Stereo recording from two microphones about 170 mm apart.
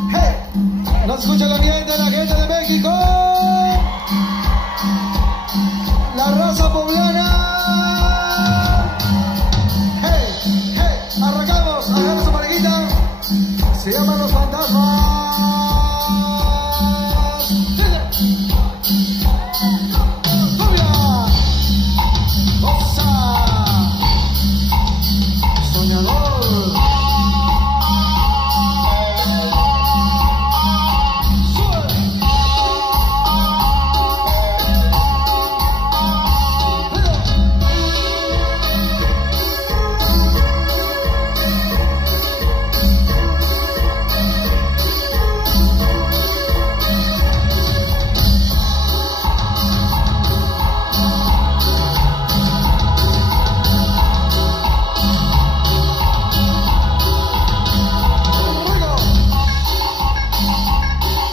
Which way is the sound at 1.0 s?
25° right (ahead or behind).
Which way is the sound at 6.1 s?
20° right (ahead or behind).